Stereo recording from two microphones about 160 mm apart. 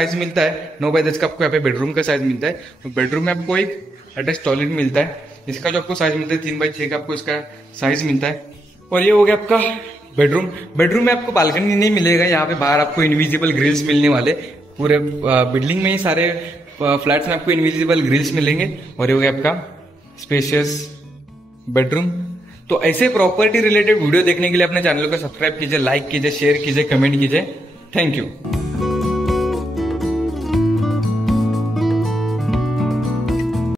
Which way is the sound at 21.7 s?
20° left (ahead or behind).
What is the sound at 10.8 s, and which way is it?
A man's voice, 20° left (ahead or behind).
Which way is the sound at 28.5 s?
Centre (ahead or behind).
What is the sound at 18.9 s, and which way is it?
A man's voice, 15° left (ahead or behind).